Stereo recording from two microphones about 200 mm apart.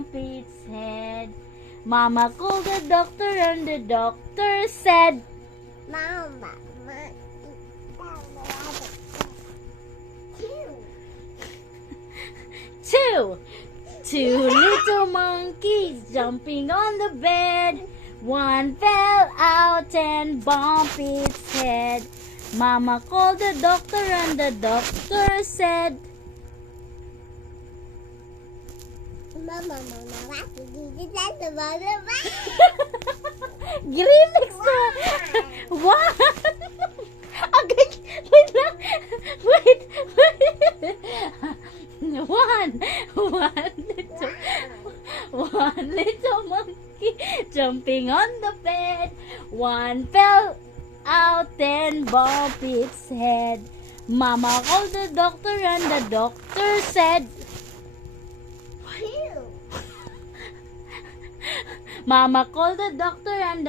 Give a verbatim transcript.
its head. Mama called the doctor and the doctor said, Mama, two. Two. Two little monkeys jumping on the bed. One fell out and bumped its head. Mama called the doctor and the doctor said, Mama, Mama, what did you say to Mama? Green next one. What? Okay, wait, wait, wait. One, one little, one little monkey jumping on the bed. One fell out and bumped its head. Mama called the doctor and the doctor said, Mama called the doctor and the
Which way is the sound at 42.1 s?
15° left (ahead or behind).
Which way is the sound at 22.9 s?
35° left (ahead or behind).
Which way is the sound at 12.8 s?
15° left (ahead or behind).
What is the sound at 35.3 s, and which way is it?
Speech, 10° left (ahead or behind).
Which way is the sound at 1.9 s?
15° left (ahead or behind).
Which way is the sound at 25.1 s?
20° left (ahead or behind).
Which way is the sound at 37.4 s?
5° left (ahead or behind).